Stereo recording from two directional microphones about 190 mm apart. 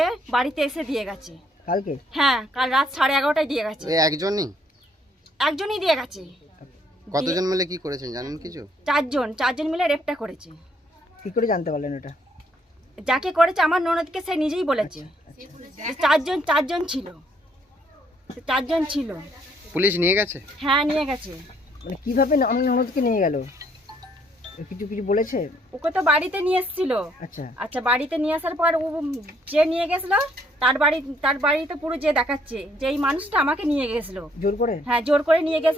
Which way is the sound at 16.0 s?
Centre (ahead or behind).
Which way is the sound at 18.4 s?
5° right (ahead or behind).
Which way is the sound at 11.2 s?
45° left (ahead or behind).